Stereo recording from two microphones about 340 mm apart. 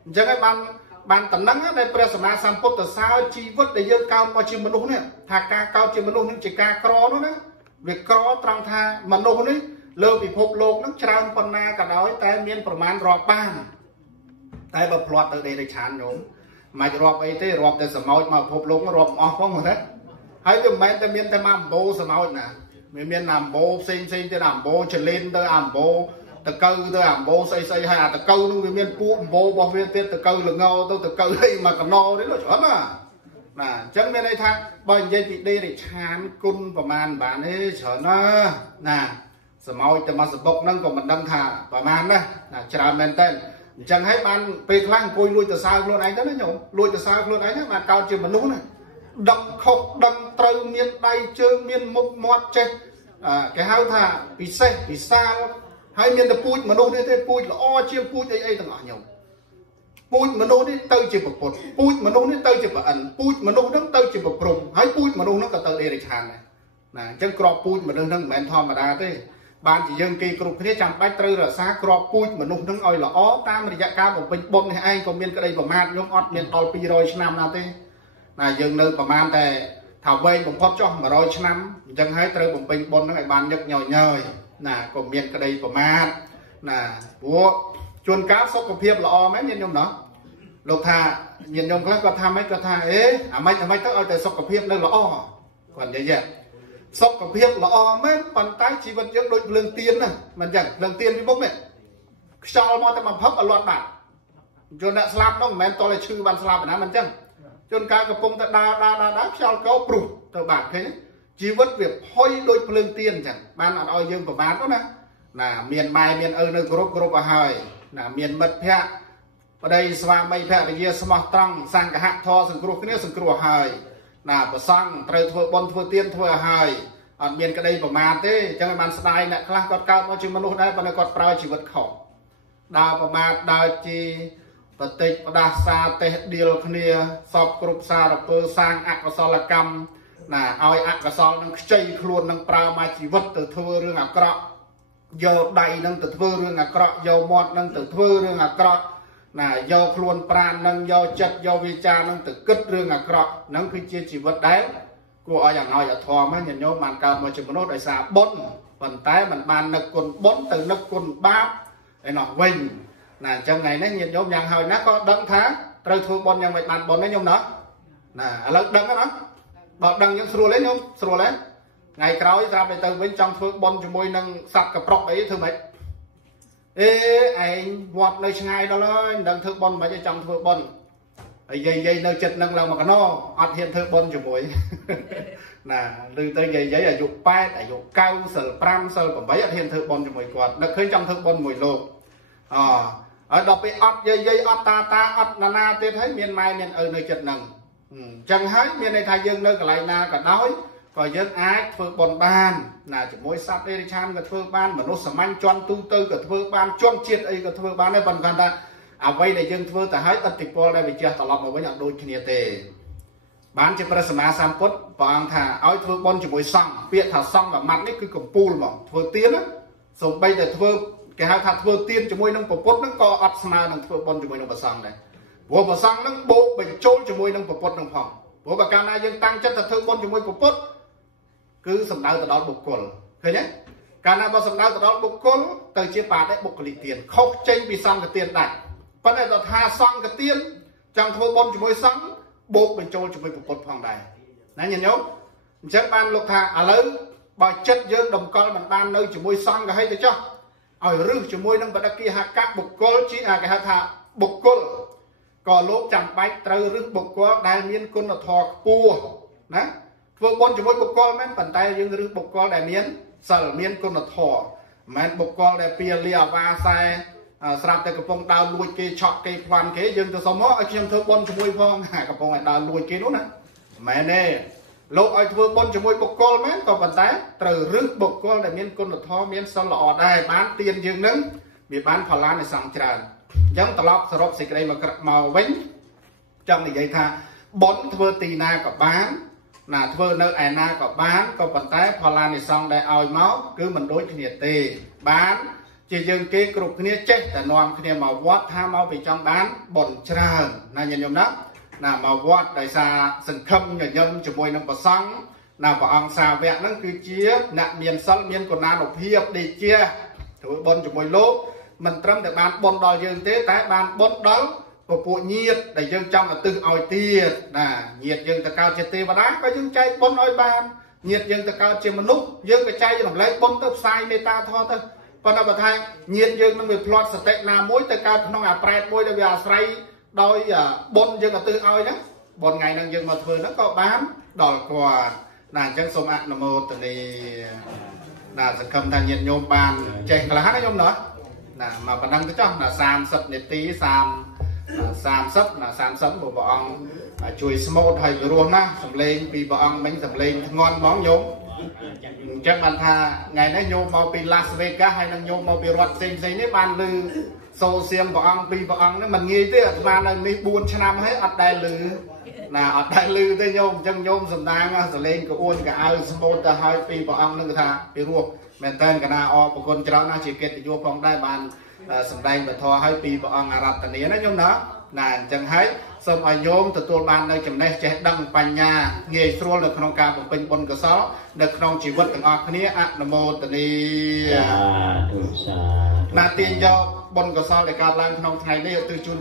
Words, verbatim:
Chẳng ai ban ban tận năng á, đây bây giờ mà sam phốt từ sao chi vứt để dương cao qua chim mình nè, thà ca cao chim mình nung chỉ ca cro nó đấy, việc cro trong tha mình nung đấy, lơ bị phốt lột nó tràn phần na cả đói tay miênประมาณ rọp ban, tay bật plot từ đây để chán nhổm, mà rọp ấy thế rọp từ sầm máu mà phốt lột nó rọp off không rồi đấy, hay từ mấy tay miên tay mam bô sầm máu nè, miên miên làm bô xin xin tới làm bô trở lên tới làm bô từ câu tới làm bô xây xây hay là từ câu nó miên pu bô bao viên tiết từ câu là ngô tôi từ câu đây mà cầm no đấy là chuẩn à, nè chẳng bên đây thang bao nhiêu chị đi để chán cun và màn bạn ấy chuẩn à, nè sờ môi từ mà sờ bọc nâng của mình đâm thả và màn đó, nè chả men tên chẳng thấy ban pe khlang côi lui từ xa luôn anh đó nó nhổ lui từ xa luôn anh đó mà cao chưa mà nú này đâm khóc đâm trâu miên tay chơi miên mục mót chơi cái hao thả bị xe bị xa hai miền tập pui mà nô đi thế pui là o chiêm pui ấy ấy thằng nhỏ nhiều pui mà nô đi tơi chỉ bậc bột pui mà nô đi tơi chỉ bậc ẩn pui mà nô nó tơi chỉ bậc prum hai pui mà nô nó cả tơi đây để chàng này nè chân crop pui mà nô nâng men thom mà đa thế ban chỉ dân kỳ cục thế chẳng bách trừ là xa crop pui mà nô nâng oi là ó tam mà dạy cao của bình bôn hay ai còn miền cái đây của mát nhóm ót miền oi pi rồi năm nào thế là dân nơi của man thế thảo vây một phốt cho mà rồi năm chân hai trừ của bình bôn nó lại ban nhật nhồi nhời nè còn miền cái đây của mát nè của chuồn cá sốc của phiệp là o mấy nhân nhung đó lục thà nhân nhung khác có tham mấy có thà ấy à mấy à mấy tới ở tại sốc của phiệp nơi là o còn vậy vậy sốc của phiệp là o mấy phần tái chỉ vật những đội lương tiền này mình chẳng lương tiền với bốc này sau mà ta mà phấp ở loạt bản chuồn đã slap nó mình tôi là chư ban slap ở mình chẳng chuồn cá của pung ta đa đa đa đá sau có pru từ bản thế chỉ vật việc hôi đôi lương tiền chẳng ban ở oi dương của bán đó nè là miền mai miền ơi nơi group group ở hơi là miền mật phe ở đây xóa mây phe bây giờ smart trăng sang cả hạt thò sừng group cái này sừng group hơi là bờ sang trời thưa bon thưa tiên thưa hơi ở miền cái đây của màn thế cho nên ban style này khác còn cao nó chỉ mà lúc đấy còn còn prao chỉ vật khổ đào của màn đào chi vật tịch đa sa tê điều kia sọp group sa rồi cơ sang ác của so là cam là ao ác của so nó chơi luôn nó prao mai chỉ vật từ thưa rương ác cọ vô đầy nâng từ thưa rương ác cọ vô mọt nâng từ thưa rương ác cọ là vô luôn pran nâng vô chất vô vi cha nâng từ cất rương ác cọ nâng khi chia chỉ vật đấy của aiอย่างnói ở thò mấy nhìn nhớ màn cao mà chỉ một nốt đại xa bốn phần tái mình bàn nực cồn bốn từ nực cồn ba để nó quỳnh là trong ngày nó nhìn nhớ nhàng hồi nó có đấng tháng rồi thua bốn nhàng mày bàn bốn đấy nhung đó là lớn đấng đó bọt đằng những sưu lấy nhung sưu lấy ngày kéo ra về từ bên trong thưa bốn cho môi nâng sạc cặp rọc ấy thưa mấy ê anh vọt nơi ngay đó lên đằng thưa bốn mấy cho trong thưa bốn dây dây nơi chật nâng lòng mà cái nó ọt hiện thưa bốn cho môi nè từ tới dây giấy là dục pa là dục cao sở pram sở của mấy hiện thưa bốn cho môi quạt nó khơi trong thưa bốn mùi lô ở đọc bị ọt dây dây ọt ta ta ọt na na tê thấy miền mai miền ở nơi chật nâng chẳng hết miền này thay dương nơi cái này là cả đói còn dân ai thưa bồn ban là chỉ môi sắp đây chan cái thưa ban mà nó sầm anh chọn tu tư cái thưa ban chọn chiết ấy cái thưa ban này bằng gan ta à vay để dân thưa ta hết ất tịch po đây bị chia tỏ lọc mà với nhận đôi kia tề bán chỉ phải sắm sam cốt bằng thà áo thưa bon chỉ môi xong biệt thà xong và mặt đấy cứ cầm pul mà thưa tiến á rồi bây giờ thưa cái hai thà thưa tiên chỉ môi nông cổ cốt nó co ấp mà nông thưa bon chỉ môi nông bờ xong này bố bờ xong nó bộ bệnh trôi chỉ môi nông cổ cốt nông phòng bố bà ca na dân tăng chất thật thưa bon chỉ môi cổ cốt cứ sầm đau từ đó bục cồn thấy nhé cả na bao sầm đau từ đó bục cồn từ chia bạc đấy bục lịch tiền không tranh vì xong cái tiền đặt vấn đề là tha xong cái tiền chẳng thua bon chỉ môi xong bột bên trôi chỉ môi bục cồn phòng này nãy nhìn nhớ chất ban lục thà à lớn bao chất dương đồng con mình ban nơi chỉ môi xong cái hay thấy chưa ở rư chỉ môi nông vật kia hạ các bục cồn chỉ là cái hạ thà bục cồn còn lốp chẳng bách từ rư bục cồn đại miên cồn là thọ pua nè vừa bon chỉ môi bục cồn men bàn tay dương rư bục cồn đại miên sở miên cồn là thọ men bục cồn đại pia lia va sai sạp tại cái phong đào lùi cái chọt cái hoàn cái dương từ sớm đó anh thưa bon chỉ môi phong cái phong này đào lùi cái đó nè mẹ nè lúc anh vừa bon chỉ môi bục cồn men còn bàn tay từ rư bục cồn đại miên cồn là thọ miên sao lọ đây bán tiền dương nứng bị bán phở lan này sang tràn giống tờ lọc sờ xịt đây mà màu vĩnh trong này vậy tha bốn thưa tì na có bán là thưa nơi ai na có bán có vận tải phò lan này xong đây ao máu cứ mình đối nhiệt tì bán chỉ dừng cái cục kia chếtแต่นอนkia màu vót tha máu bị trong bán bẩn tràn là nhận nhầm đó là màu vót đại xa sừng khâm nhận nhầm chỉ môi nông bờ sóng là vào ông xà vẹn nó cứ chia nạn miền sông miền của na độc hiệp đi chia thổi bẩn chỉ môi lốp mình trâm để bán bồn đòi dương tế tái bán bồn đó của bộ nhiệt để dương trong là từ ỏi tiền là nhiệt dương từ cao trên tê và đá có dương chay bồn ỏi bàn nhiệt dương từ cao trên một lúc dương cái chay làm lấy bồn tấp sai mê ta thôi thôi còn là bậc hai nhiệt dương nó bị plot sạch là mối từ cao nó à prẹt mối từ à say đôi bồn dương là từ ỏi đó bồn ngày năng dương mà thường nó có bán đòi quà là chân sông ạ là một từ này là sẽ cầm thành nhiệt nhôm bàn chạy là hát đấy nhôm đó là mà vẫn đang cho là sam sập nếp tí sam sam sấp là sam sấp của bọn chuối small hay luôn á sầm lên vì bọn bánh sầm lên ngon món nhôm chắc bạn tha ngày nay nhôm mau bị Las Vegas hay là nhôm mau bị rót xinh xinh đấy ban lư sâu xiêm bọn vì bọn nó mình nghĩ thế ban là đi buôn cho năm hết ở đây lư là ở đây lư tới nhôm chân nhôm sầm đang sầm lên cái uốn cái áo small ta hai vì bọn nó người ta bị ruột mình tên cái nào ở một con trâu nó chỉ kết vô phong đây bàn sầm đây mà thò hai pi bọn ông Arab tận này nó nhôm đó là chẳng thấy xong ở nhôm từ tôi ban đây chấm này chạy đăng bành nhà nghề xua được không cả một bình bồn cái sáu được không chỉ vật từng ở cái này ạ là một tận này là tiền cho bồn cái sáu để cả lang không ngày đây từ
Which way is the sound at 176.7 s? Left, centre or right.
Right.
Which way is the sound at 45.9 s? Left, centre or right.
Right.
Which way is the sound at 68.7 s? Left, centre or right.
Right.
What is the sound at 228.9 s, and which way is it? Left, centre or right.
A man's voice, right.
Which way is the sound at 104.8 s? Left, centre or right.
Right.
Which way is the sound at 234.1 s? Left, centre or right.
Right.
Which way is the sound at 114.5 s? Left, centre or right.
Right.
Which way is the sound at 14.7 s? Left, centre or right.
Right.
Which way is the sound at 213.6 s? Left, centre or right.
Right.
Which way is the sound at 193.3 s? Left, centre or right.
Right.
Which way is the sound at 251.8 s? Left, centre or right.
Right.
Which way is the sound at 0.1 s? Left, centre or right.
Right.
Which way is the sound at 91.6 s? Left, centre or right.
Right.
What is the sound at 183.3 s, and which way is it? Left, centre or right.
A man's voice, right.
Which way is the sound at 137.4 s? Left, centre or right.
Right.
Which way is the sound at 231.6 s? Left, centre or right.
Right.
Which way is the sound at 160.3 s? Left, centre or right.
Right.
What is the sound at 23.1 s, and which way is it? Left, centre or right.
A man's voice, right.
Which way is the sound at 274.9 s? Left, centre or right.
Right.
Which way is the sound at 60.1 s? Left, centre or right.
Right.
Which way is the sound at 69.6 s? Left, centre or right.
Right.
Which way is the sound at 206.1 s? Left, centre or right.
Right.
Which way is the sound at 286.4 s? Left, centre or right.
Right.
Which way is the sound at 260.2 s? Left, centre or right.
Right.